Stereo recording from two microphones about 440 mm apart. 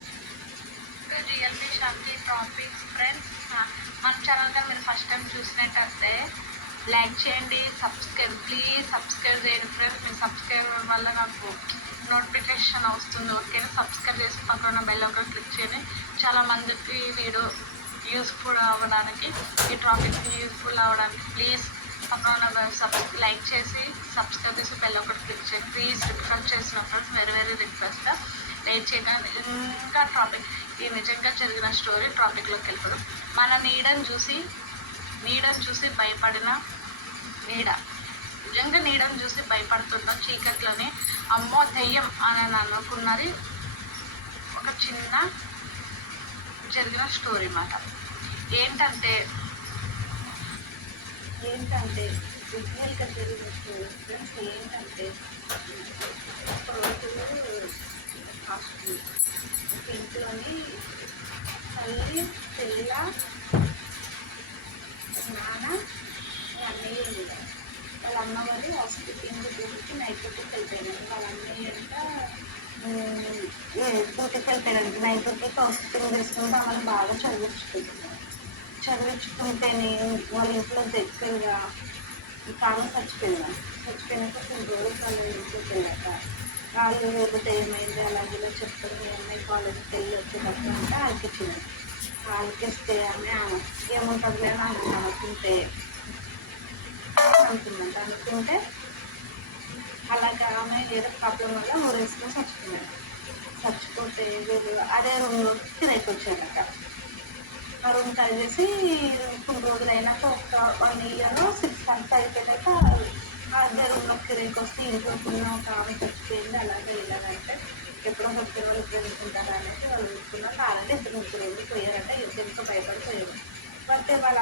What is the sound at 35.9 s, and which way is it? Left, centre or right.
Speech, left.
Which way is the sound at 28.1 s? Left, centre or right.
Left.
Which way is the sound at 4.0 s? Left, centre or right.
Left.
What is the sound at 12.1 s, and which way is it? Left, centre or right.
A woman's voice, left.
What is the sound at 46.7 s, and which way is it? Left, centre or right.
A woman's voice, left.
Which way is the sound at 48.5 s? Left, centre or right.
Left.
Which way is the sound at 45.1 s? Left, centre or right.
Left.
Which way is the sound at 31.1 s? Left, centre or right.
Left.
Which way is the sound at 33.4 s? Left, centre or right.
Left.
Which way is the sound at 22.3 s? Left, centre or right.
Left.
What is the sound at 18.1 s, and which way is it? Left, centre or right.
A woman's voice, left.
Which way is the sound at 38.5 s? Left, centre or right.
Left.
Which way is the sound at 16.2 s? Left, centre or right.
Left.